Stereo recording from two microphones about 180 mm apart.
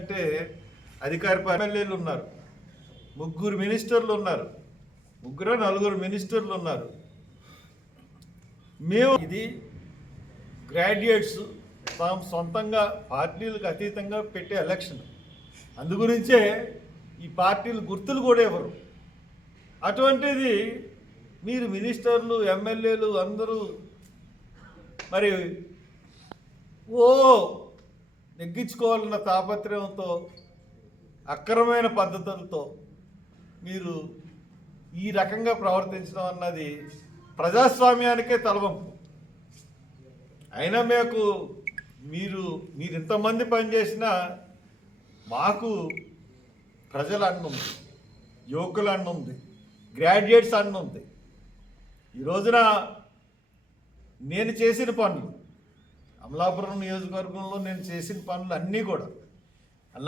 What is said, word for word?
అంటే అధికార ఎమ్మెల్యేలు ఉన్నారు, ముగ్గురు మినిస్టర్లు ఉన్నారు, ముగ్గురు నలుగురు మినిస్టర్లు ఉన్నారు. మేము ఇది గ్రాడ్యుయేట్స్ తాము సొంతంగా పార్టీలకు అతీతంగా పెట్టే ఎలక్షన్, అందుగురించే ఈ పార్టీలు గుర్తులు కూడా ఇవ్వరు. అటువంటిది మీరు మినిస్టర్లు ఎమ్మెల్యేలు అందరూ మరి ఓ నెగ్గించుకోవాలన్న తాపత్రయంతో అక్రమమైన పద్ధతులతో మీరు ఈ రకంగా ప్రవర్తించడం అన్నది ప్రజాస్వామ్యానికే తలవంపు. అయినా మీకు మీరు మీరు ఇంతమంది పనిచేసినా మాకు ప్రజల అన్న ఉంది, యువకుల అన్న ఉంది, గ్రాడ్యుయేట్స్ అన్న ఉంది. ఈ రోజున నేను చేసిన పనులు అమలాపురం నియోజకవర్గంలో నేను చేసిన పనులు అన్నీ కూడా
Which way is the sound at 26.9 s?
5° left (ahead or behind).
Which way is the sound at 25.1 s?
5° left (ahead or behind).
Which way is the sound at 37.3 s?
5° left (ahead or behind).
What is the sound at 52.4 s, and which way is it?
A man's voice, 5° left (ahead or behind).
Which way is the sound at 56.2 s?
5° left (ahead or behind).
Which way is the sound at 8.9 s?
Centre (ahead or behind).